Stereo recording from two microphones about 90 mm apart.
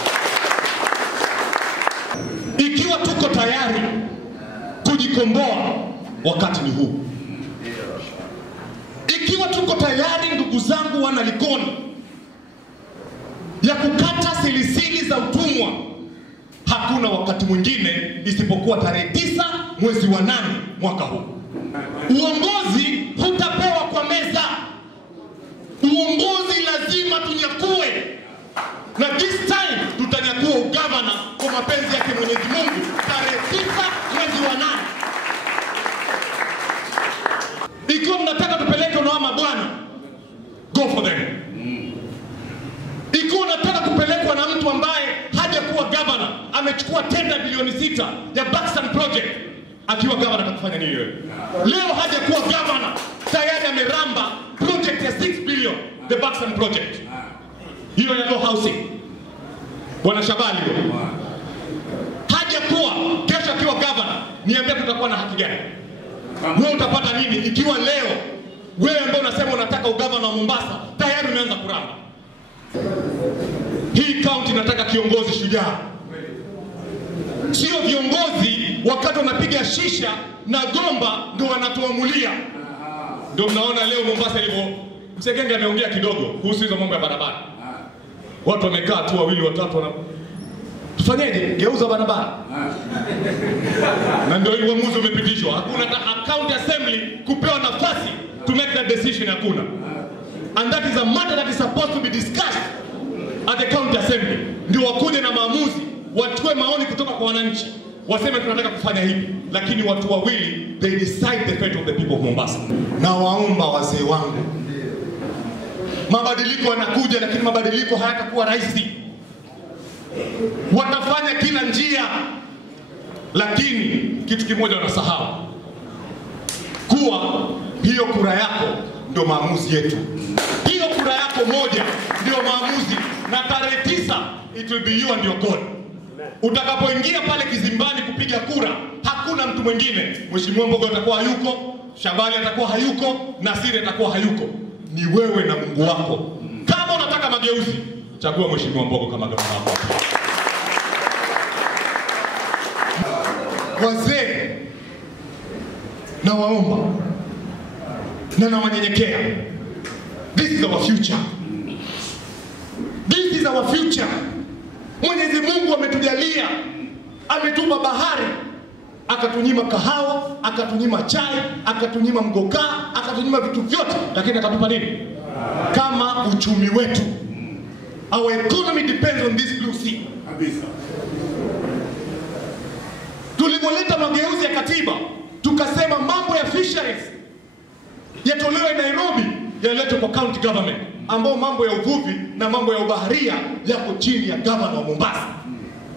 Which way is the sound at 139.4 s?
45° right (ahead or behind).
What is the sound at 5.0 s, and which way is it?
A man's voice, 45° right (ahead or behind).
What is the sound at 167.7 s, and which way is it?
Speech, 40° right (ahead or behind).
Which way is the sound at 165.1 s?
45° right (ahead or behind).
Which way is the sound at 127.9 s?
45° right (ahead or behind).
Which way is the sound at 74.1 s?
45° right (ahead or behind).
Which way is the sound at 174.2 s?
50° right (ahead or behind).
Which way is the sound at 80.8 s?
40° right (ahead or behind).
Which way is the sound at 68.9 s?
40° right (ahead or behind).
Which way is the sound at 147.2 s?
40° right (ahead or behind).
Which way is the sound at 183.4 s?
45° right (ahead or behind).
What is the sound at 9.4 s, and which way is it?
Music, 40° right (ahead or behind).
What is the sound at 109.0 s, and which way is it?
A man's voice, 45° right (ahead or behind).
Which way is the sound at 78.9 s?
40° right (ahead or behind).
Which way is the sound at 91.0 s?
40° right (ahead or behind).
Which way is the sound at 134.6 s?
45° right (ahead or behind).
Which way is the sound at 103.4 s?
45° right (ahead or behind).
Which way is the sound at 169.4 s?
45° right (ahead or behind).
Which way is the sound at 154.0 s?
45° right (ahead or behind).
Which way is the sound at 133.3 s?
40° right (ahead or behind).